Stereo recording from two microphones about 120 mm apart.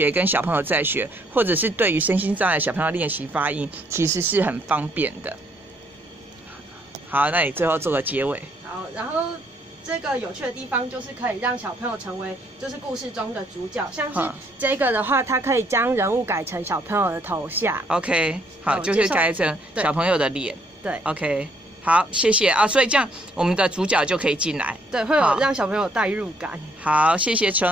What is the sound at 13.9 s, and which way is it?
Speech, 15° right (ahead or behind).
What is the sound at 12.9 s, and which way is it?
Speech, 10° right (ahead or behind).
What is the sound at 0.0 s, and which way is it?
Speech, 15° right (ahead or behind).